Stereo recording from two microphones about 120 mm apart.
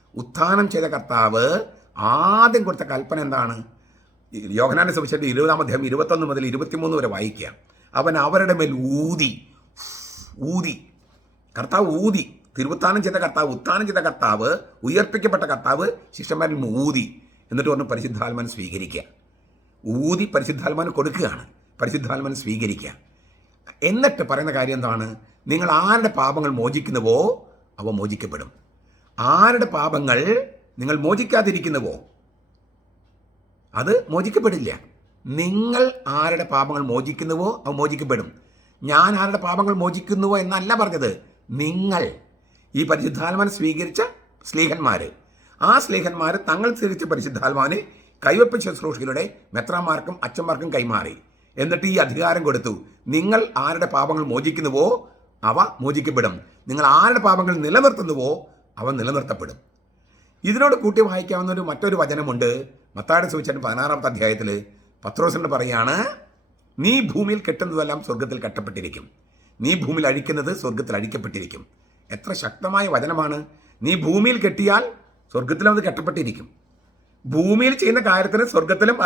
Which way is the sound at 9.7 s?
25° right (ahead or behind).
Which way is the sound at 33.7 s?
25° right (ahead or behind).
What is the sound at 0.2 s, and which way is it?
Speech, 30° right (ahead or behind).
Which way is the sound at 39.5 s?
30° right (ahead or behind).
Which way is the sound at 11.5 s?
25° right (ahead or behind).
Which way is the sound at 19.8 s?
20° right (ahead or behind).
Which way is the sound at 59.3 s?
25° right (ahead or behind).